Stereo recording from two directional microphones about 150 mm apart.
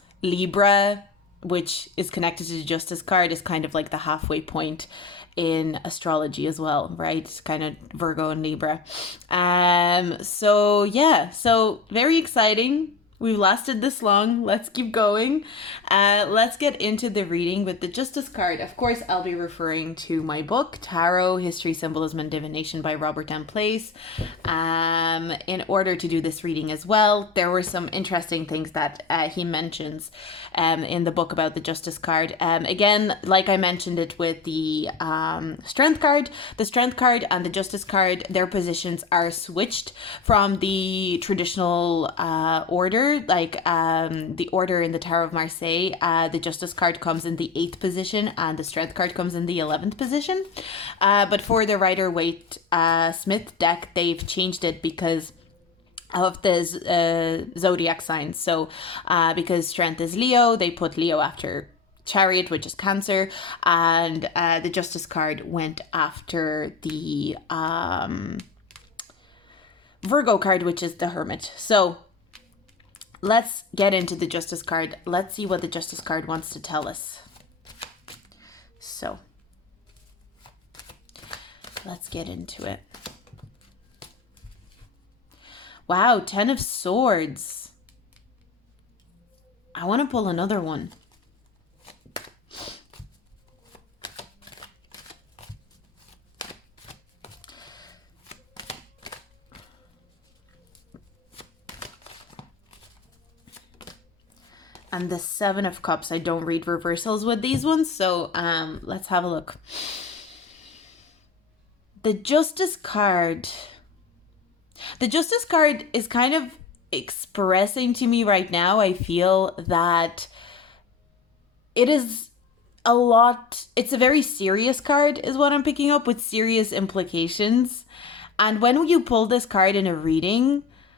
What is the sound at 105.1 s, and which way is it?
Speech, 25° left (ahead or behind).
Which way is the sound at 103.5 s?
25° left (ahead or behind).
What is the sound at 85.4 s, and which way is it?
Speech, 35° left (ahead or behind).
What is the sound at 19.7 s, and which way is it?
Speech, 30° left (ahead or behind).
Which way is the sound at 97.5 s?
25° left (ahead or behind).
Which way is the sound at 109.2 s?
35° left (ahead or behind).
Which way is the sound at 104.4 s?
25° left (ahead or behind).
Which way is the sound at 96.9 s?
45° left (ahead or behind).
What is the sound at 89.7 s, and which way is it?
Speech, 40° left (ahead or behind).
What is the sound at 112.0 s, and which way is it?
A woman's voice, 40° left (ahead or behind).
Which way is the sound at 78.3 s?
25° left (ahead or behind).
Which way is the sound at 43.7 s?
40° left (ahead or behind).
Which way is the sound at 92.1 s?
35° left (ahead or behind).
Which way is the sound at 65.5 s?
45° left (ahead or behind).